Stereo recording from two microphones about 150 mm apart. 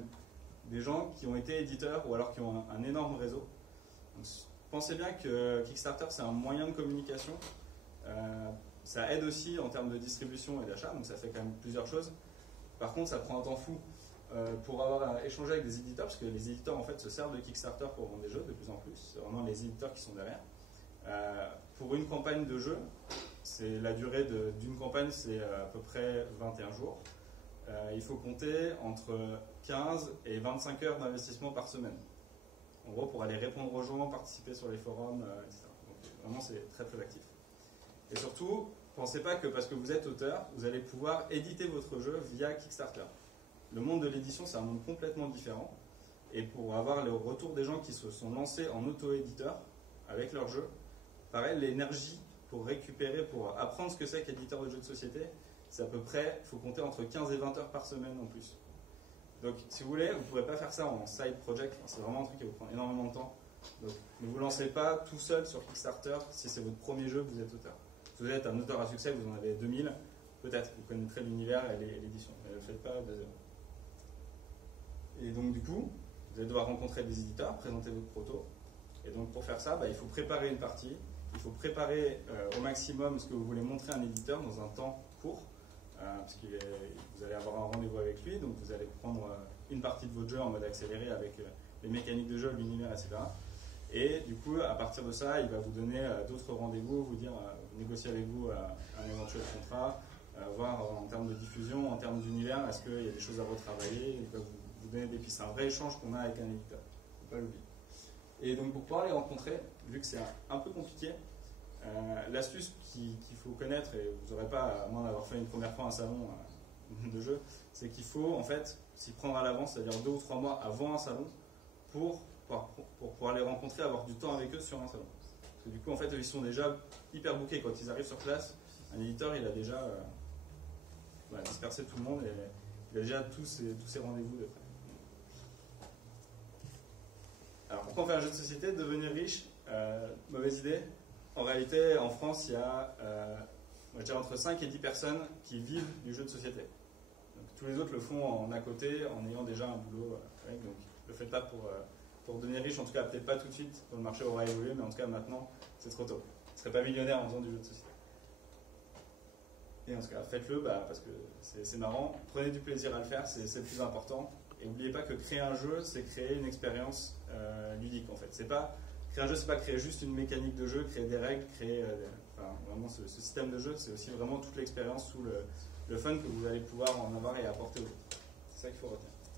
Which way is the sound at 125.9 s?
15° right (ahead or behind).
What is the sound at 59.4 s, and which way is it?
Speech, 15° right (ahead or behind).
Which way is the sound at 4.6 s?
20° right (ahead or behind).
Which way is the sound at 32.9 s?
20° right (ahead or behind).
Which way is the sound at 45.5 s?
15° right (ahead or behind).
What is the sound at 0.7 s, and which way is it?
Speech, 20° right (ahead or behind).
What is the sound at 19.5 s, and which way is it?
Speech, 20° right (ahead or behind).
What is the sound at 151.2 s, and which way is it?
Speech, 20° right (ahead or behind).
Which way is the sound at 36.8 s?
20° right (ahead or behind).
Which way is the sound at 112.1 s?
15° right (ahead or behind).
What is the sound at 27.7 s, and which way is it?
Speech, 20° right (ahead or behind).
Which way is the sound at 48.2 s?
15° right (ahead or behind).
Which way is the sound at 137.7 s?
25° right (ahead or behind).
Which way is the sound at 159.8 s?
25° right (ahead or behind).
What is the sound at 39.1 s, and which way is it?
Speech, 20° right (ahead or behind).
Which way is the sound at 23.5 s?
20° right (ahead or behind).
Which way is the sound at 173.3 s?
25° right (ahead or behind).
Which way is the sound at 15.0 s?
15° right (ahead or behind).